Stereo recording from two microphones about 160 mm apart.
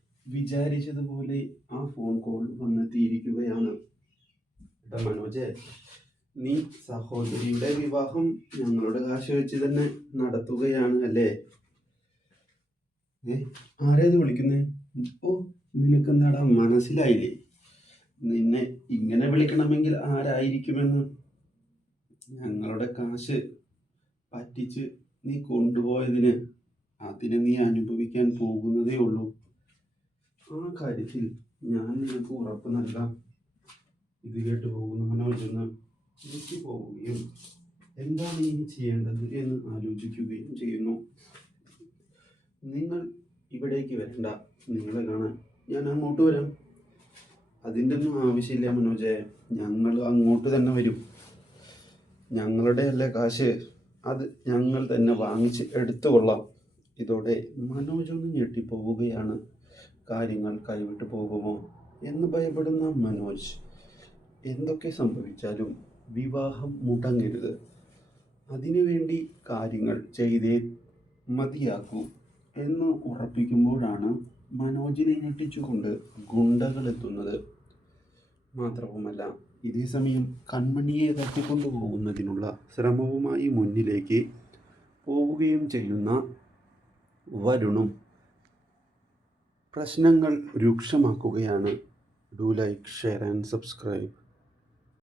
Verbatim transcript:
വിചാരിച്ചതുപോലെ ആ phone call വന്നെത്തിയിരിക്കുകയാണ്. എടാ മനോജ്, നീ സഹോദരിയുടെ വിവാഹം ഞങ്ങളുടെ കാശ് വെച്ച് തന്നെ നടത്തുകയാണ് അല്ലേ? ഏ ആരേത് വിളിക്കുന്നേ? ഓ, നിനക്കെന്താടാ മനസ്സിലായില്ലേ? നിന്നെ ഇങ്ങനെ വിളിക്കണമെങ്കിൽ ആരായിരിക്കുമെന്ന്. ഞങ്ങളുടെ കാശ് പറ്റിച്ച് നീ കൊണ്ടുപോയതിന് അതിനെ നീ അനുഭവിക്കാൻ പോകുന്നതേ ഉള്ളൂ. ആ കാര്യത്തിൽ ഞാൻ നിനക്ക് ഉറപ്പ് നൽകാം. ഇത് കേട്ട് പോകുന്ന മനോജൊന്ന് എനിക്ക് പോവുകയും എന്താണ് ഇനി ചെയ്യേണ്ടത് എന്ന് ആലോചിക്കുകയും ചെയ്യുന്നു. നിങ്ങൾ ഇവിടേക്ക് വരണ്ട, നിങ്ങളെ കാണാൻ ഞാൻ അങ്ങോട്ട് വരാം. അതിൻ്റെ ഒന്നും ആവശ്യമില്ല മനോജെ, ഞങ്ങൾ അങ്ങോട്ട് തന്നെ വരും. ഞങ്ങളുടെ അല്ലേ കാശ്, അത് ഞങ്ങൾ തന്നെ വാങ്ങിച്ച് എടുത്തുകൊള്ളാം. ഇതോടെ മനോജൊന്ന് ഞെട്ടിപ്പോവുകയാണ്. കാര്യങ്ങൾ കൈവിട്ടു പോകുമോ എന്ന് ഭയപ്പെടുന്ന മനോജ് എന്തൊക്കെ സംഭവിച്ചാലും വിവാഹം മുടങ്ങരുത്, അതിനുവേണ്ടി കാര്യങ്ങൾ ചെയ്തേ മതിയാക്കൂ എന്ന് ഉറപ്പിക്കുമ്പോഴാണ് മനോജിനെ ഞെട്ടിച്ചുകൊണ്ട് ഗുണ്ടകൾ എത്തുന്നത്. മാത്രവുമല്ല, ഇതേ സമയം കൺമണിയെ തട്ടിക്കൊണ്ടു പോകുന്നതിനുള്ള ശ്രമവുമായി മുന്നിലേക്ക് പോവുകയും ചെയ്യുന്ന വരുണും പ്രശ്നങ്ങൾ രൂക്ഷമാക്കുകയാണ്. Do like, share and subscribe.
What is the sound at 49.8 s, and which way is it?
Speech, 25° left (ahead or behind).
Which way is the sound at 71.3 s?
25° left (ahead or behind).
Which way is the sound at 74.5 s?
40° left (ahead or behind).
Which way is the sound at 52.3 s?
20° left (ahead or behind).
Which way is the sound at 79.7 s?
30° left (ahead or behind).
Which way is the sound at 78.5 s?
15° left (ahead or behind).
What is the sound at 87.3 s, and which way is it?
Speech, 30° right (ahead or behind).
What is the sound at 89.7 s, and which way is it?
Speech, 35° right (ahead or behind).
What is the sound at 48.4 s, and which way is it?
Speech, 15° left (ahead or behind).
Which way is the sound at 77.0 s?
25° left (ahead or behind).